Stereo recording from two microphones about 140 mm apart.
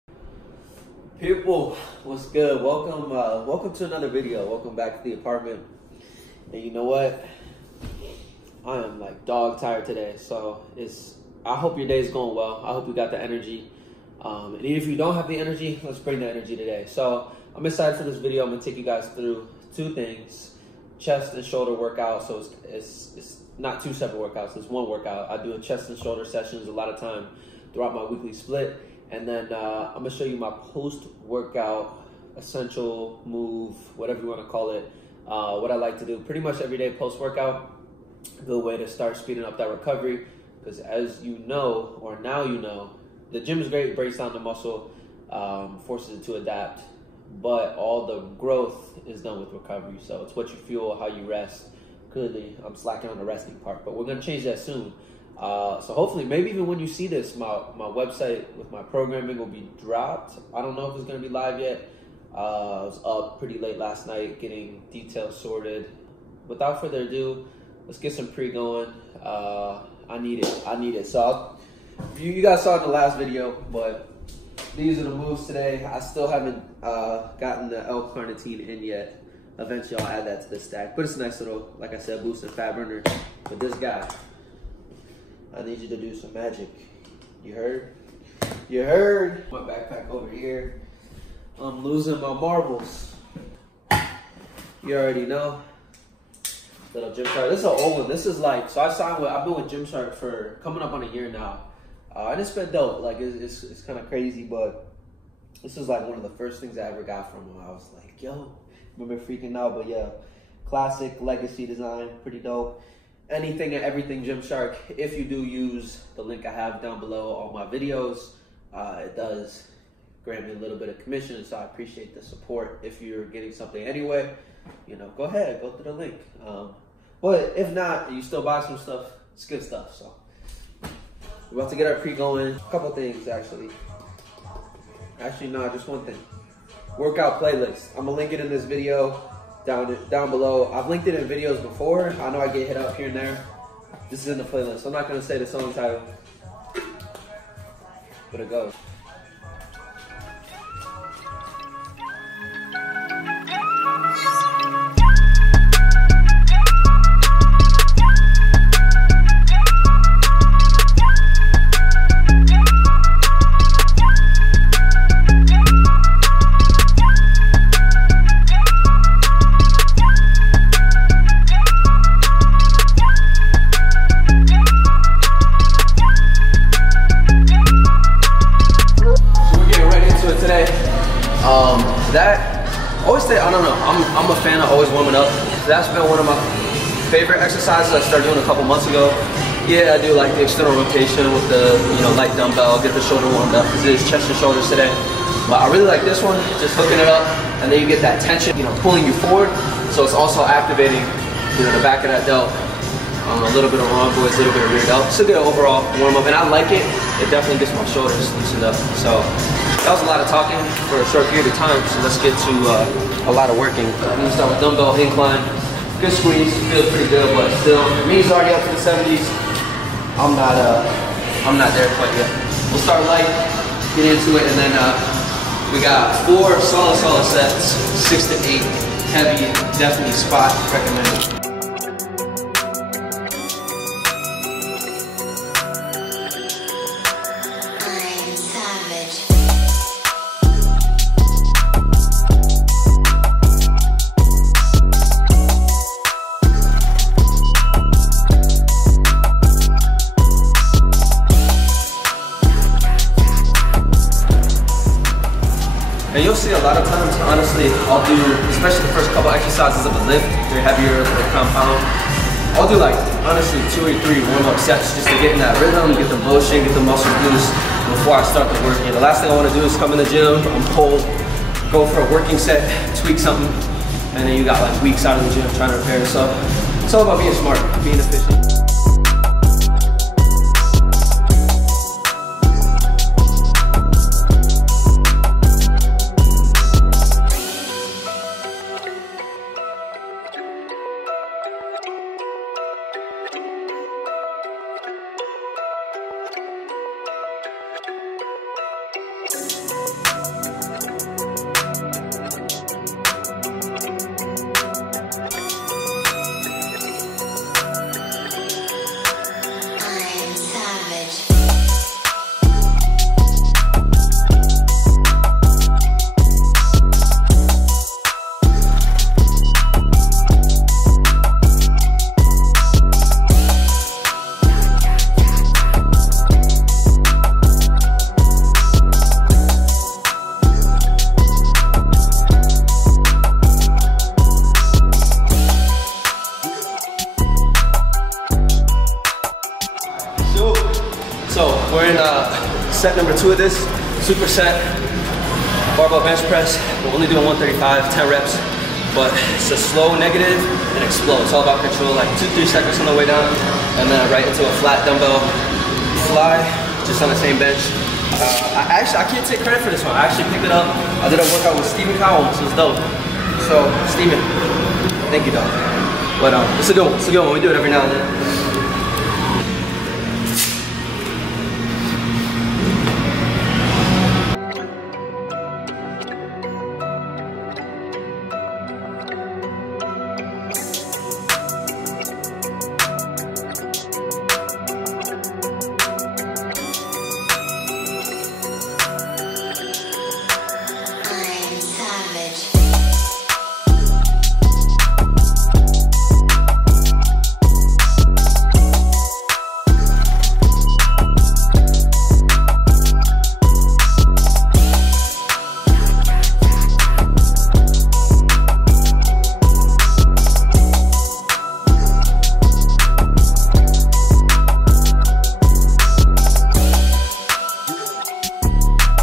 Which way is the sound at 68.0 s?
10° right (ahead or behind).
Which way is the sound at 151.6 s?
Centre (ahead or behind).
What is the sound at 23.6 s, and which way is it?
Speech, 10° right (ahead or behind).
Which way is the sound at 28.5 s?
5° right (ahead or behind).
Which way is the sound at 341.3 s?
5° left (ahead or behind).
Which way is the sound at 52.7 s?
15° right (ahead or behind).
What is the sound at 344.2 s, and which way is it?
Speech, 5° left (ahead or behind).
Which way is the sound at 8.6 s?
10° right (ahead or behind).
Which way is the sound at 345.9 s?
5° left (ahead or behind).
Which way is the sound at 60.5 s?
10° right (ahead or behind).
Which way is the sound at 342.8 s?
Centre (ahead or behind).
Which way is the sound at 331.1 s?
Centre (ahead or behind).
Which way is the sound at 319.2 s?
Centre (ahead or behind).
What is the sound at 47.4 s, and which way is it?
A man's voice, 10° right (ahead or behind).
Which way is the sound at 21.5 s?
10° right (ahead or behind).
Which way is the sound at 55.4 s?
15° right (ahead or behind).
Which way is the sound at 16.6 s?
10° right (ahead or behind).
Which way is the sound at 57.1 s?
10° right (ahead or behind).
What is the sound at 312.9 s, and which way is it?
Music, centre (ahead or behind).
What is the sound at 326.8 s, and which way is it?
Music, centre (ahead or behind).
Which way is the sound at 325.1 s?
Centre (ahead or behind).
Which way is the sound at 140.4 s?
15° right (ahead or behind).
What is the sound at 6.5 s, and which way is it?
Speech, 10° right (ahead or behind).